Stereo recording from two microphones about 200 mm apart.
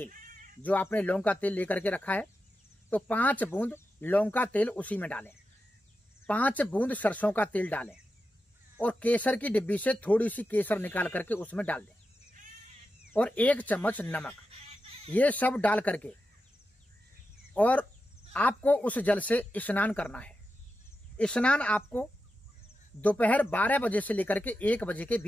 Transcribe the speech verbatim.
जो आपने लौंग का तेल लेकर के रखा है, तो पांच बूंद लौंग का तेल उसी में डालें, पांच बूंद सरसों का तेल डालें और केसर की डिब्बी से थोड़ी सी केसर निकाल करके उसमें डाल दें और एक चम्मच नमक, ये सब डाल करके और आपको उस जल से स्नान करना है। स्नान आपको दोपहर बारह बजे से लेकर के एक बजे के बीच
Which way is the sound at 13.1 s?
5° left (ahead or behind).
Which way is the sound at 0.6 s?
10° left (ahead or behind).